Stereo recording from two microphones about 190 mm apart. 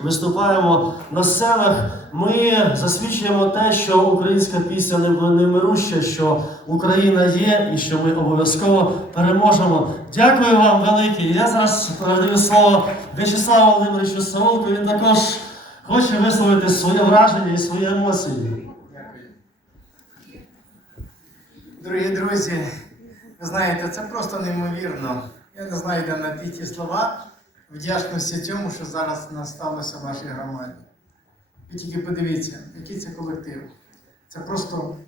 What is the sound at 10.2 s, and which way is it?
A man's voice, 45° left (ahead or behind).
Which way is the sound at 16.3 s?
25° left (ahead or behind).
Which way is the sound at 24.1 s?
35° left (ahead or behind).